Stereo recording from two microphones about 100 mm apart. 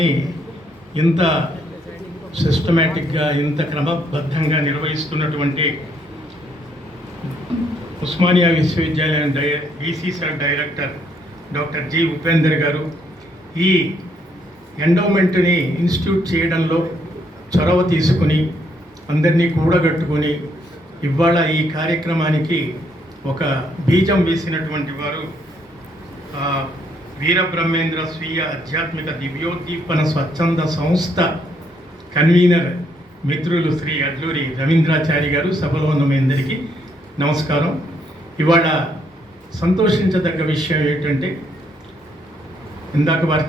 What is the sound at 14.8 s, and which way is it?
A man's voice, 40° right (ahead or behind).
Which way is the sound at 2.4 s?
75° right (ahead or behind).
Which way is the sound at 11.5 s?
45° right (ahead or behind).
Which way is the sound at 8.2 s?
65° right (ahead or behind).